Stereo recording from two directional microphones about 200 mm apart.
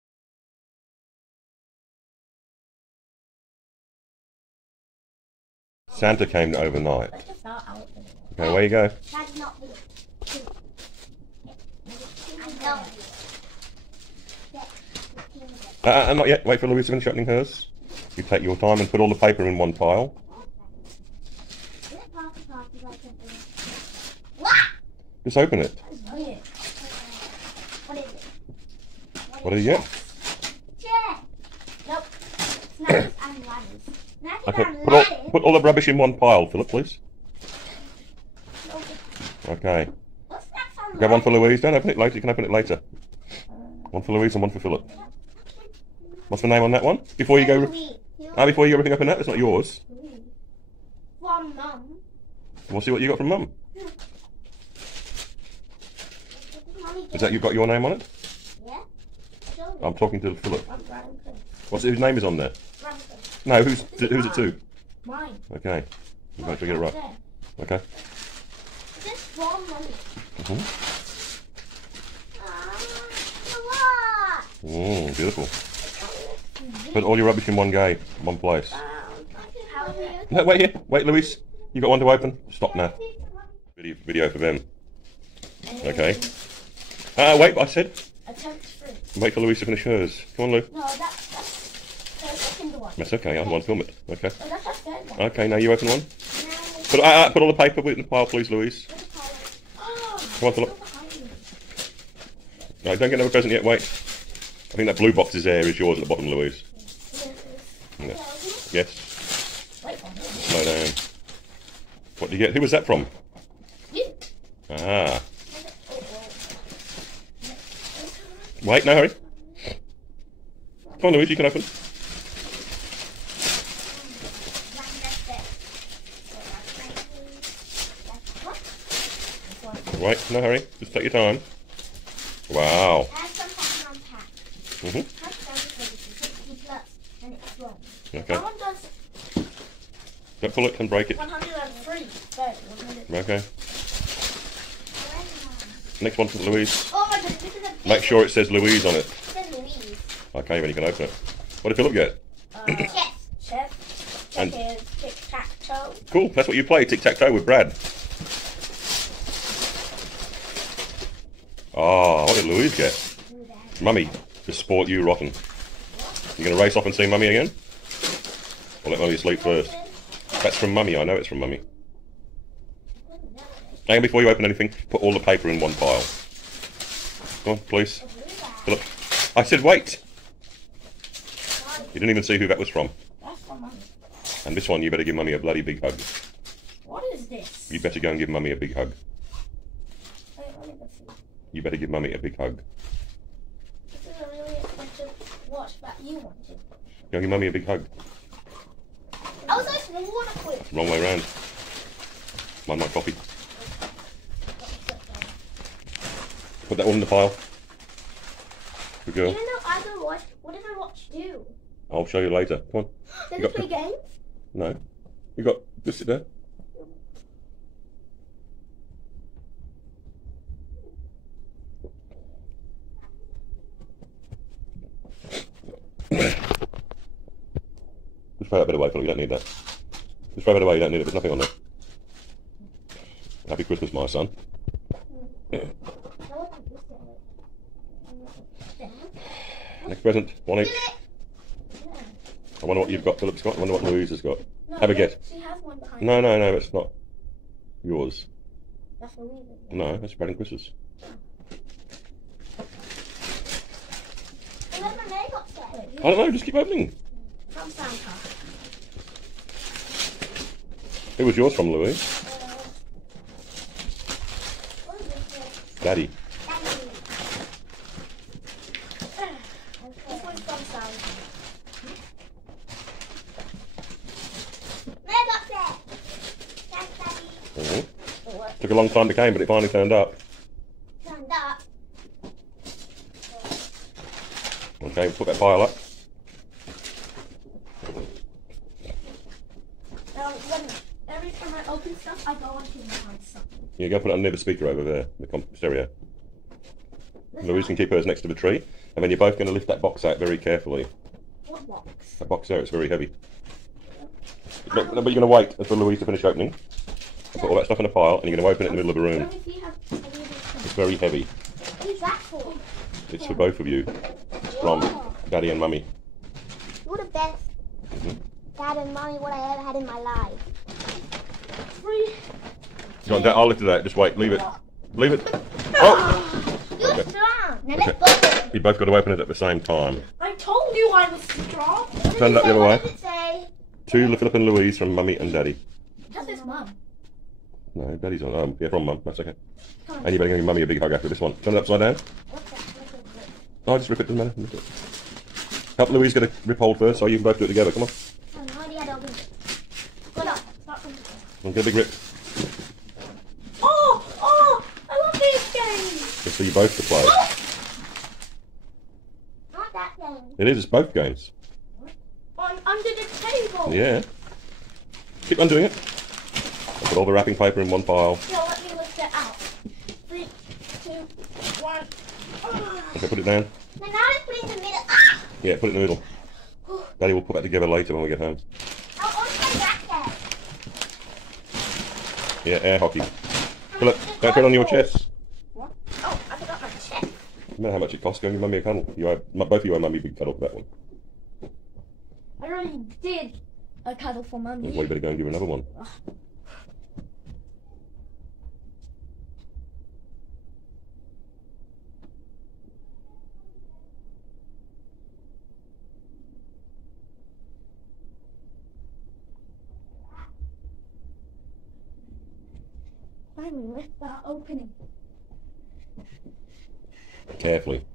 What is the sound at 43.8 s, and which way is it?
A child's voice, 10° right (ahead or behind).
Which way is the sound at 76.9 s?
15° right (ahead or behind).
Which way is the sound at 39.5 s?
15° right (ahead or behind).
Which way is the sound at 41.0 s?
15° right (ahead or behind).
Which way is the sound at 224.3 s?
50° left (ahead or behind).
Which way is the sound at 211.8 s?
Centre (ahead or behind).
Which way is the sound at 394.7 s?
25° right (ahead or behind).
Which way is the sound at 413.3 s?
25° left (ahead or behind).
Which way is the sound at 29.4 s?
15° right (ahead or behind).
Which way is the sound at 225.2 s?
Centre (ahead or behind).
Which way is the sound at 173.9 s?
Centre (ahead or behind).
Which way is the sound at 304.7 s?
5° right (ahead or behind).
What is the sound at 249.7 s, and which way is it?
Speech, 5° right (ahead or behind).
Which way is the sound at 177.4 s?
Centre (ahead or behind).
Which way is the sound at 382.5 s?
15° right (ahead or behind).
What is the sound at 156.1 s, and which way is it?
Speech, centre (ahead or behind).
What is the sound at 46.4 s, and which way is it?
Speech, 15° right (ahead or behind).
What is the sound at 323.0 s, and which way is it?
Speech, 5° left (ahead or behind).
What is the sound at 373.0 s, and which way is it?
Speech, 20° right (ahead or behind).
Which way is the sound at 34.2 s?
10° right (ahead or behind).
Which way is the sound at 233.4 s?
10° right (ahead or behind).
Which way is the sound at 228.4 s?
10° right (ahead or behind).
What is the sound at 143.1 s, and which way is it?
Speech, centre (ahead or behind).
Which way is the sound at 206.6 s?
10° left (ahead or behind).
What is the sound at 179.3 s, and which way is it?
Speech, centre (ahead or behind).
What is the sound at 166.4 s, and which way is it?
Speech, centre (ahead or behind).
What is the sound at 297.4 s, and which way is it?
Speech, 5° right (ahead or behind).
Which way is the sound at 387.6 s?
25° right (ahead or behind).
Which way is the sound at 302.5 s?
Centre (ahead or behind).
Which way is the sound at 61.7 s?
15° right (ahead or behind).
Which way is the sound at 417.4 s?
25° right (ahead or behind).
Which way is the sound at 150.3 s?
Centre (ahead or behind).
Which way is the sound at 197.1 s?
Centre (ahead or behind).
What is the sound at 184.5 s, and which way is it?
Speech, centre (ahead or behind).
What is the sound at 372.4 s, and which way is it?
Speech, 30° right (ahead or behind).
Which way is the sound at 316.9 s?
10° left (ahead or behind).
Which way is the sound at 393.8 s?
5° right (ahead or behind).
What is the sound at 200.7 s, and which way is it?
Speech, centre (ahead or behind).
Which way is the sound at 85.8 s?
5° right (ahead or behind).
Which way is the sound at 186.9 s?
Centre (ahead or behind).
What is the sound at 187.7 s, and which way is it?
Speech, 5° right (ahead or behind).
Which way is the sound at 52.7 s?
15° right (ahead or behind).